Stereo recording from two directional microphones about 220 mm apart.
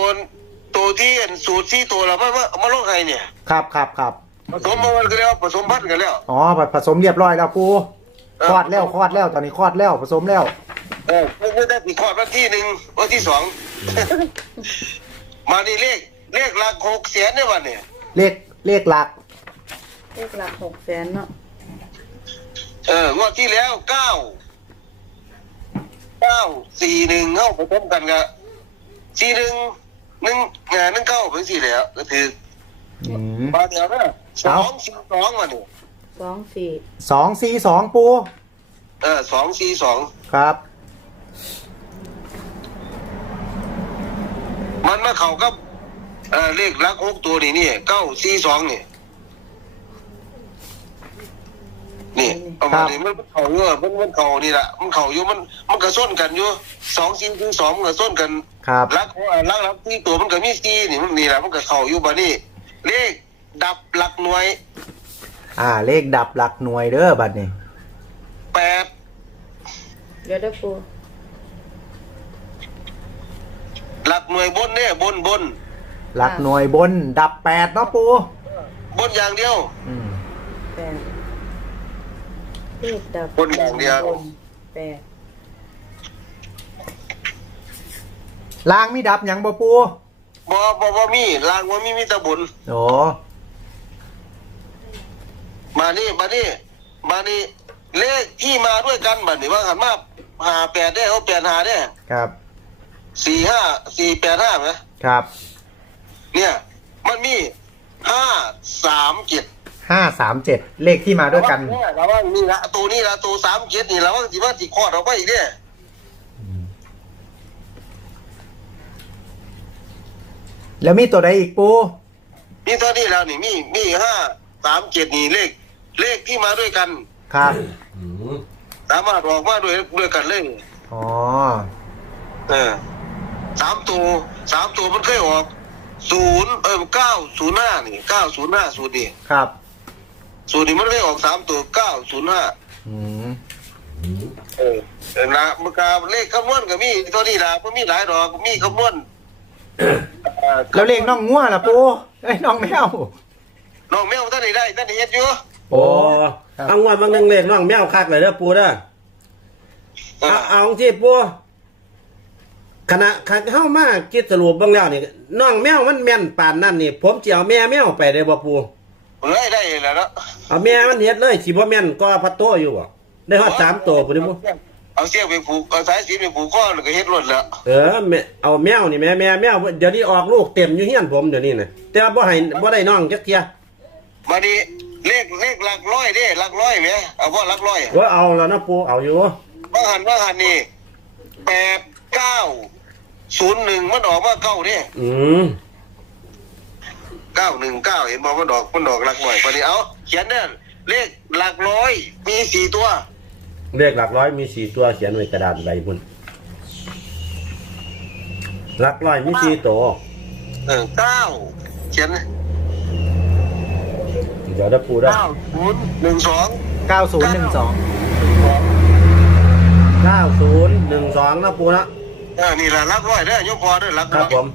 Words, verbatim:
ตัวที่สูตรที่ตัวเราไม่ว่ามาลงไงเนี่ยครับครับครับผสมมากันแล้วผสมพันธุ์กันแล้วอ๋อผสมเรียบร้อยแล้วปูคลอดแล้วคลอดแล้วตอนนี้คลอดแล้วผสมแล้วเออไม่ได้ปีคลอดวันที่หนึ่งวันที่สองมานี่เลขเลขหลักหกแสนเนี่ยวันเนี่ยเลขเลขหลักเลขหลักหกแสนเนาะเอองวดที่แล้วเก้าเก้าสี่หนึ่งเข้าผสมกันกับสี่หนึ่งหนึ่งงานหนึ่งเก้าเป็นสี่แล้วก็ถือมาเดี๋ยวนะสองสี่สองมาเนี่ยสองสี่สองสี่สองปูเออสองสี่สองครับมันมาเข้ากับเออเลขหลักหกตัวนี่นี่เก้าสี่สองนี่นี่ประมาณนี้มันเข่าเยอะมันมันเข่านี่แหละมันเข่าอยู่มันมันกระส้นกันอยู่สองสี่ถึงสองกระส้นกันครับรักรักรักที่ตัวมันก็มีซีนี่มันนี่แหละมันก็เข่าอยู่บ้านี่เลขดับหลักหน่วยอ่าเลขดับหลักหน่วยเด้อบัดนี้แปดเดี๋ยวเด้อปูหลักหน่วยบนเนี่ยบนบนหลักหน่วยบนดับแปดเนาะปูบนอย่างเดียวอืมแปดเลขดับบนอย่างเดียวแปดล่างมีดับอย่างบ่ปูบ่บ่บ่มีล่างว่ามีมีแต่บนโอ้มานี่มานี่มานี่เลขที่มาด้วยกันบัดนี้ว่าหันมาหาแปดได้เอาแปดหาได้ครับสี่ห้าสี่แปดห้าไหมครับเนี่ยมันมีห้าสามเจ็ดห้าสามเจ็ดเลขที่มาด้วยกันแล้วว่านี่ละตัวนี้ละตัวสามเจ็ดนี่แล้วว่าสิว่าสิคลอดเราไปอีกเนี่ยแล้วมีตัวใดอีกปูมีตัวนี้แล้วนี่มีมีห้าสามเจ็ดนี่เลขเลขที่มาด้วยกันครับสามารถออกมาด้วยด้วยกันเลยอ๋อเออสามตัวสามตัวมันเคยออกศูนย์เออเก้าศูนย์ห้านี่เก้าศูนย์ห้าศูนย์นี่ครับศูนย์นี่มันเคยออกสามตัวเก้าศูนย์ห้าอืมเออแต่ละมันก็เลขคำนวณก็มีตัวนี้ละมันมีหลายดอกมีคำนวณแล้วเลขน้องงัวล่ะปูไอ้น้องแมวน้องแมวท่านไหนได้ท่านไหนเฮ็ดอยู่โอ้เอางวดบางหนึ่งเลขน้องแมวคักเลยเด้อปูเด้อเอาเอาที่ปูขณะขัดเข้ามาคิดสรุปบางแล้วนี่น้องแมวมันแม่นปานนั่นนี่ผมจะเอาแม่แมวไปได้บ่ปูเอ้ยได้แล้วเนาะเอาแม่มันเฮ็ดเลยสิบ่แม่นก็พัดโตอยู่บ่ได้ฮอดสามตัวพุ่นนี่ปูเอาเสี้ยไปผูกเอาสายสีไปผูกข้อแล้วก็เฮ็ดรถแล้วเออแม่เอาแมวนี่แม่แม่แมวเดี๋ยวนี้ออกลูกเต็มอยู่เฮียนผมเดี๋ยวนี้น่ะแต่บ่ให้บ่ได้น้องจักเที่ยบัดนี้เลขเลขหลักร้อยเด้หลักร้อยแม่เอาบ่หลักร้อยว่าเอาแล้วนะปูเอาอยู่ว่าหันว่าหันนี่แปดเก้าศูนย์หนึ่งมันออกมาเก้าเนี่ยอืมเก้าหนึ่งเก้าเห็นบอกมันดอกมันดอกหลักหน่อยพอดีเอาเขียนเนี่ยเลขหลักร้อยมีสี่ตัวเลขหลักร้อยมีสี่ตัวเขียนไว้กระดาษใบพุ่นหลักร้อยมีสี่ตัวเออเก้าเขียนเดี๋ยวจะปูได้เก้าศูนย์หนึ่งสองเก้าศูนย์หนึ่งสองเก้าศูนย์หนึ่งสองนะปูนะเออนี่แหละรักร้อยได้ยกพอด้วยรักร้อยครับผม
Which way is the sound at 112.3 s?
50° right (ahead or behind).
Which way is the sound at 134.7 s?
50° right (ahead or behind).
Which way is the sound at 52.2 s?
50° right (ahead or behind).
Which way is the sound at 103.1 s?
50° right (ahead or behind).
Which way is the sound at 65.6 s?
15° right (ahead or behind).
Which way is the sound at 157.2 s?
45° right (ahead or behind).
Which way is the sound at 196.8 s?
50° right (ahead or behind).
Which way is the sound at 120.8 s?
15° right (ahead or behind).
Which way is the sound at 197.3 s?
50° right (ahead or behind).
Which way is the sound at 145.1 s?
50° right (ahead or behind).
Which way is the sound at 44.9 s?
50° right (ahead or behind).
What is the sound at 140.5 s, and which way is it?
A man's voice, 50° right (ahead or behind).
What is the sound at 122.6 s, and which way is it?
Speech, 50° right (ahead or behind).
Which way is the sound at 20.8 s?
5° right (ahead or behind).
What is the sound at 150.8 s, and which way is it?
Speech, centre (ahead or behind).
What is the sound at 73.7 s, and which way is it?
A man's voice, 50° right (ahead or behind).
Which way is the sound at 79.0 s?
50° right (ahead or behind).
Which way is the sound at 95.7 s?
50° right (ahead or behind).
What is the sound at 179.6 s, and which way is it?
A man's voice, 45° right (ahead or behind).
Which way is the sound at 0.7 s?
50° right (ahead or behind).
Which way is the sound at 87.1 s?
50° right (ahead or behind).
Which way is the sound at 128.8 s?
50° right (ahead or behind).